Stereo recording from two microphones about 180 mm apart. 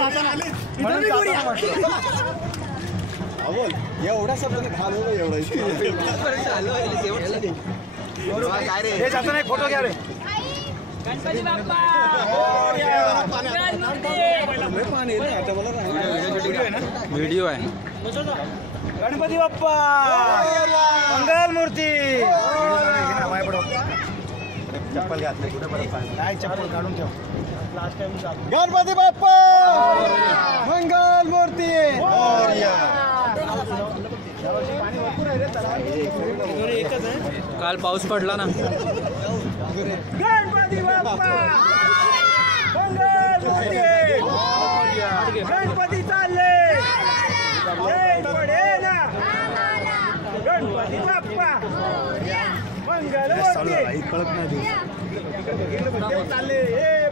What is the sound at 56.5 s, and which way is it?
A man's voice, 60° right (ahead or behind).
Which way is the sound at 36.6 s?
40° left (ahead or behind).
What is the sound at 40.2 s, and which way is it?
A man's voice, 60° right (ahead or behind).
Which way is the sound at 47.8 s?
65° right (ahead or behind).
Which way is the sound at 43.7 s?
65° right (ahead or behind).